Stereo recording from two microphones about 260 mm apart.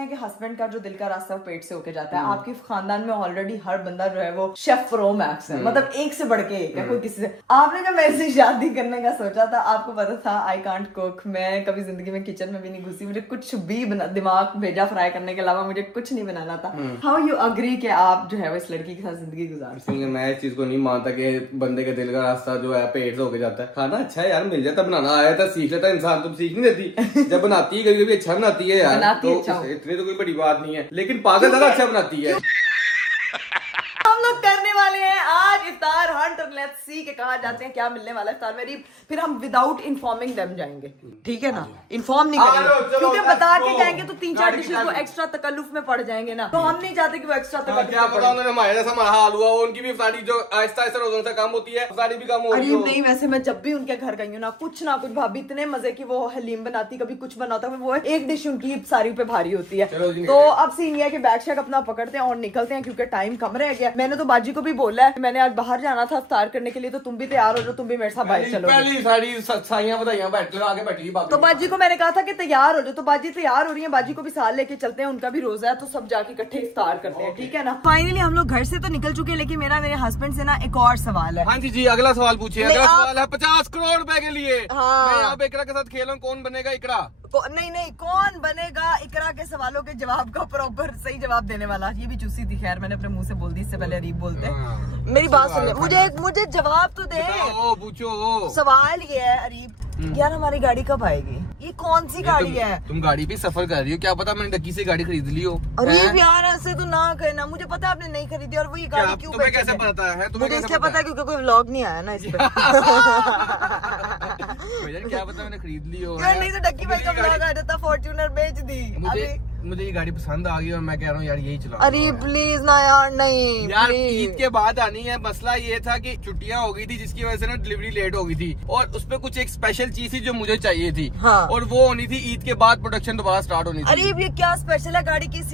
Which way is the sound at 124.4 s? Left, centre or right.
Centre.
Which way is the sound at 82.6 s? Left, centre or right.
Centre.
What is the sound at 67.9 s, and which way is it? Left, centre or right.
A woman's voice, centre.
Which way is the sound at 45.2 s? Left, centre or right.
Centre.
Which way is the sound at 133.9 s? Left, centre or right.
Centre.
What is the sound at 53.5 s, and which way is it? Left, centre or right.
A woman's voice, centre.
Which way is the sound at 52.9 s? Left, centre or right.
Left.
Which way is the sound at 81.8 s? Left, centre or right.
Centre.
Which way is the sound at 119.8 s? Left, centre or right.
Centre.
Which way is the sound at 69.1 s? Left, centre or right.
Centre.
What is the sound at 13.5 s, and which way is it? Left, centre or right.
A woman's voice, centre.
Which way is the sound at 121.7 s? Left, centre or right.
Centre.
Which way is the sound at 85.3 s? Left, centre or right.
Centre.